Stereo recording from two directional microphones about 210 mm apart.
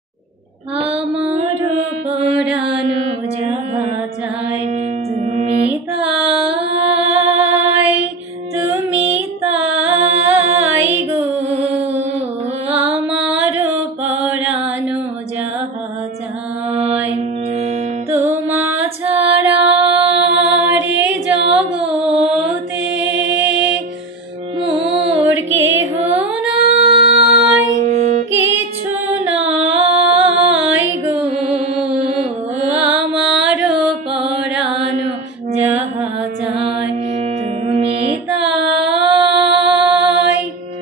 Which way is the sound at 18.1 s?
15° right (ahead or behind).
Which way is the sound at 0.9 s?
5° right (ahead or behind).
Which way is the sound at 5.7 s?
5° right (ahead or behind).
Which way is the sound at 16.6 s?
30° right (ahead or behind).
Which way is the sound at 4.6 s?
30° right (ahead or behind).